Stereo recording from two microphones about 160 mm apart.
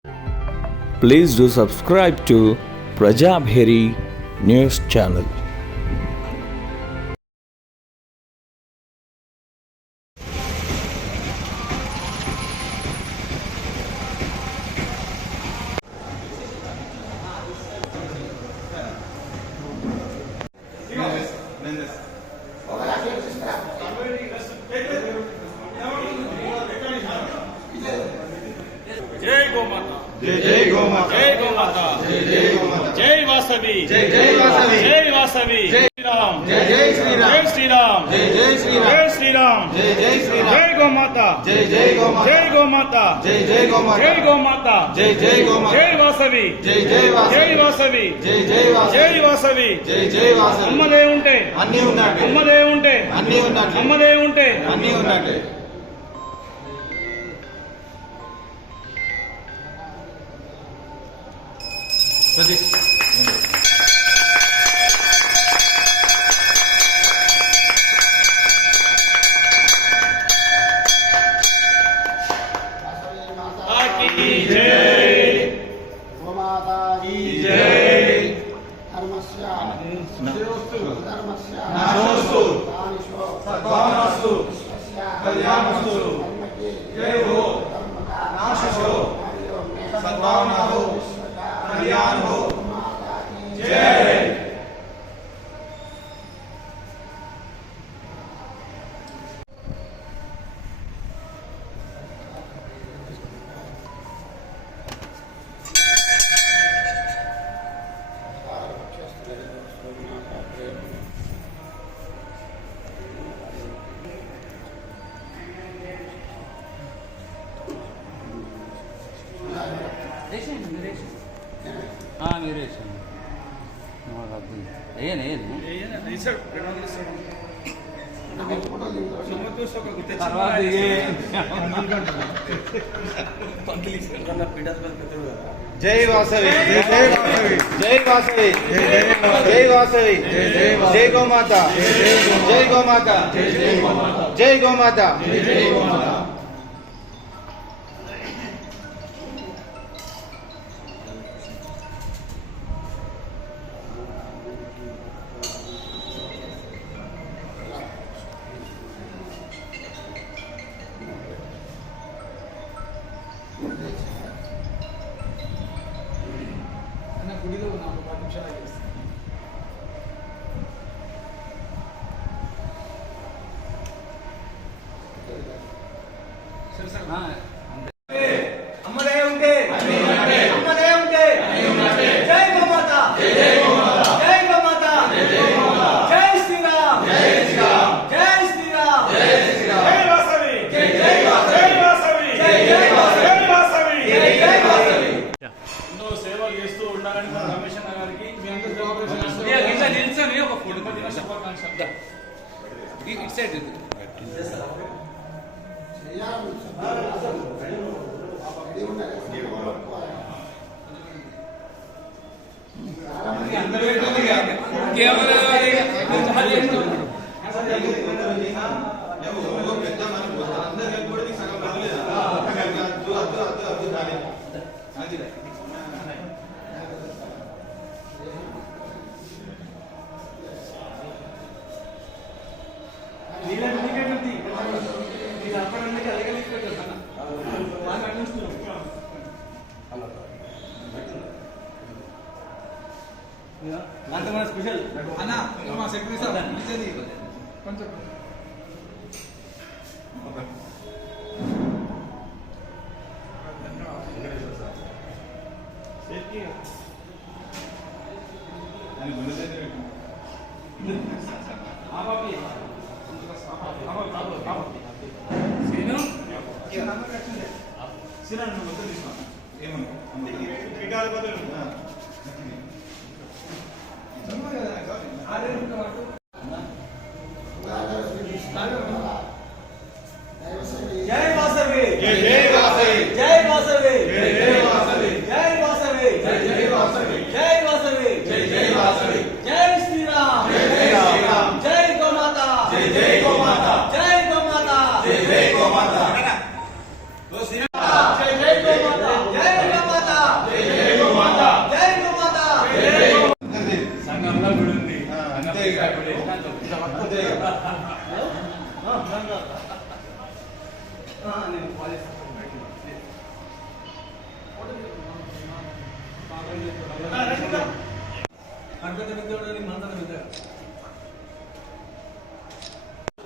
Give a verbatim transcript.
Please do subscribe to Prajabheri News Channel. जय गौ माता, जय जय गौ माता, जय गौ माता, जय जय गौ माता, जय वासवी, जय जय वासवी, जय वासवी, जय श्री राम, जय जय श्री राम, जय श्री राम, जय जय श्री राम, जय श्री राम, जय जय श्री राम, जय गौ माता, जय जय गौ माता, जय गौ माता, जय जय गौ माता, जय गौ माता, जय जय गौ माता, जय वासवी, जय जय वासवी, जय वासवी, जय जय वासवी, जय वासवी, जय जय वासवी. అమ్మదే ఉంటే అన్నీ ఉన్నట్టే, అమ్మదే ఉంటే అన్నీ ఉన్నట్టే, అమ్మదే ఉంటే అన్నీ ఉన్నట్టే. సతీష్ की जय, गौ माता की जय. धर्मस्य धर्मस्य नाशोस्तु दानिशो सद्भावनास्तु कल्याणमस्तु. जय हो नाशो सद्भावना हो कल्याण हो. जय जय वासवी, जय जय वासवी, जय वासवी, जय वासवी, जय गौ माता, जय गौ माता, जय गौ माता, जय गौ माता. గుడిలో నాకు పది నిమిషాలు చేస్తాను. అమ్మదే ఉంటే అమ్మదే ఉంటే జై గోమాత జై గోమాత జై గోమాత జై శ్రీరామ్ జై శ్రీరామ్ జై శ్రీరామ్ జై శ్రీరామ్ జై వాసవి జై జై వాసవి జై జై వాసవి జై జై వాసవి ఎన్నో సేవలు చేస్తూ ఉండాలని మన రమేష్ అన్న గారికి మీ అందరి జవాబుదారీ కింద నిల్చొని ఒక ఫోటో పదిన శుభాకాంక్షలు ఇట్ సైడ్ స్పెషల్ అన్న మా సెక్రటరీ సార్ కొంచెం జై వాసవి జై జై వాసవి జై వాసవి జై జై వాసవి జై వాసవి జై జై వాసవి జై వాసవి జై జై వాసవి జై శ్రీరామ్ జై జై శ్రీరామ్ జై గోమాత జై జై గోమాత జై గోమాత జై జై గోమాత తో శ్రీరామ్ జై జై గోమాత జై గోమాత జై జై గోమాత జై గోమాత జై జై సంగంలో గుడుంది అంతే ఇక అంతే ఆ సంగ ఆ నేను కాలేజ్ ఫోటో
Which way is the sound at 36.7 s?
30° right (ahead or behind).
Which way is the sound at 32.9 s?
55° left (ahead or behind).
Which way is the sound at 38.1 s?
35° right (ahead or behind).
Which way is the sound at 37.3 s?
60° left (ahead or behind).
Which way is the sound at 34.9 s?
60° left (ahead or behind).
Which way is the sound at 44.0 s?
75° left (ahead or behind).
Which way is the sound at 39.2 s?
65° left (ahead or behind).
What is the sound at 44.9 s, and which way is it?
Speech, 50° right (ahead or behind).